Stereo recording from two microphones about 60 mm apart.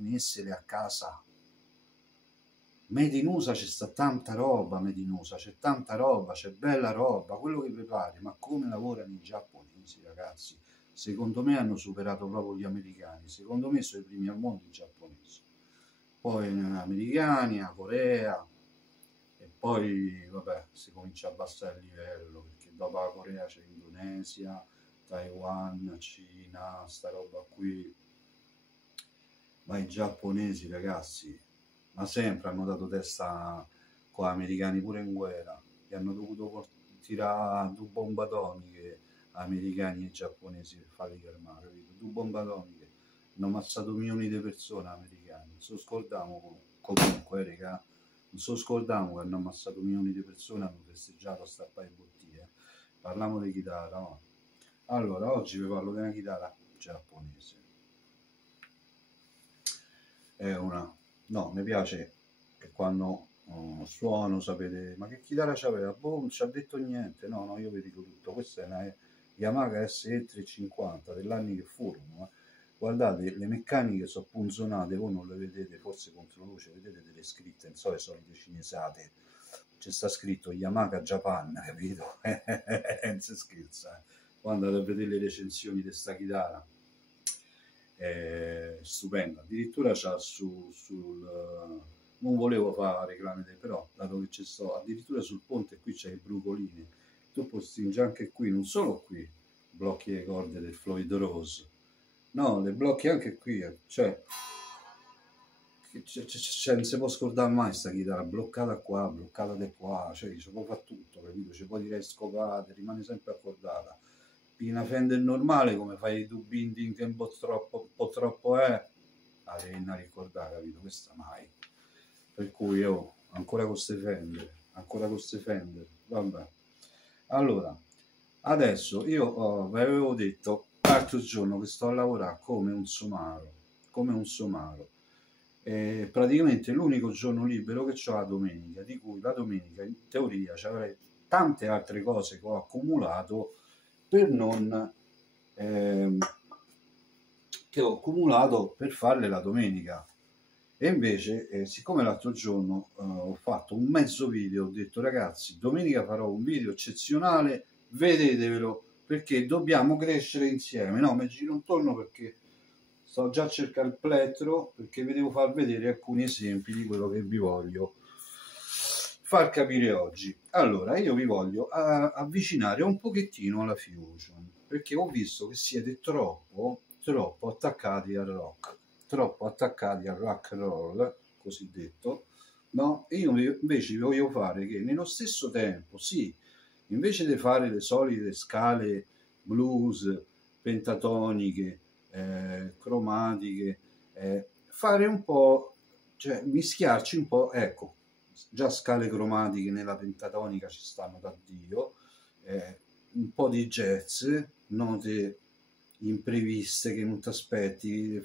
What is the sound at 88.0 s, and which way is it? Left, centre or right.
Mantra, centre.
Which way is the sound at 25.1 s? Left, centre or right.
Centre.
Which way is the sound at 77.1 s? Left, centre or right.
Left.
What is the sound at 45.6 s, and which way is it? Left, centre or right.
Speech, right.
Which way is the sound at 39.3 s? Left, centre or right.
Centre.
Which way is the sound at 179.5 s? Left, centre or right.
Right.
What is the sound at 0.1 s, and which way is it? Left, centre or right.
Speech, centre.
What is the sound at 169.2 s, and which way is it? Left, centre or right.
Speech, left.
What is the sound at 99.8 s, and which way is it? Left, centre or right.
Speech, left.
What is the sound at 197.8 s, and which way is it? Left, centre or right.
Speech, left.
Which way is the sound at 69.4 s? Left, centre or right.
Left.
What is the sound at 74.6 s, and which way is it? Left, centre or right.
Speech, left.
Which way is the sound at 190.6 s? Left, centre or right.
Centre.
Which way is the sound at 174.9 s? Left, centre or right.
Left.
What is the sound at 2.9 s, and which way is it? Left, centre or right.
Speech, centre.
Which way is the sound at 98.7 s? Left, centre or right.
Centre.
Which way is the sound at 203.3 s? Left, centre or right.
Centre.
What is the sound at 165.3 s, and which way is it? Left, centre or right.
Speech, right.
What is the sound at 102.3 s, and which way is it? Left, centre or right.
Speech, centre.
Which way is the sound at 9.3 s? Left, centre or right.
Centre.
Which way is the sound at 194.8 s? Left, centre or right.
Centre.